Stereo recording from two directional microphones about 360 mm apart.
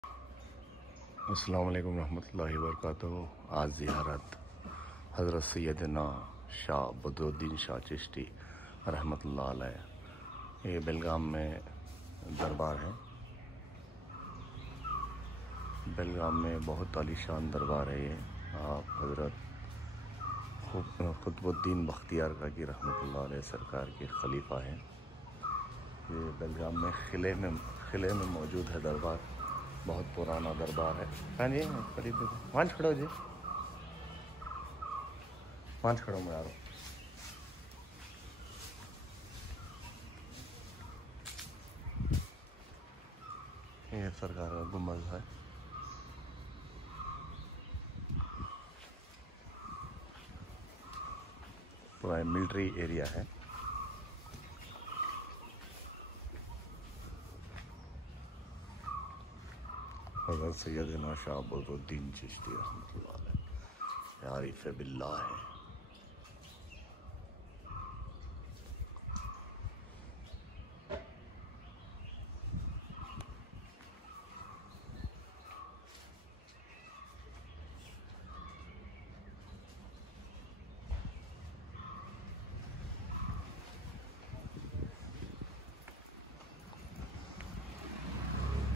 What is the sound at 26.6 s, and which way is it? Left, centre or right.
Speech, centre.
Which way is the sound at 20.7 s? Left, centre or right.
Centre.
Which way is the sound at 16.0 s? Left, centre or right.
Centre.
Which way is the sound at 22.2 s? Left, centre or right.
Centre.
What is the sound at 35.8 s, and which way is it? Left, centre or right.
Speech, centre.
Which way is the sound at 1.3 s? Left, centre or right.
Centre.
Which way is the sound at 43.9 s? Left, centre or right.
Centre.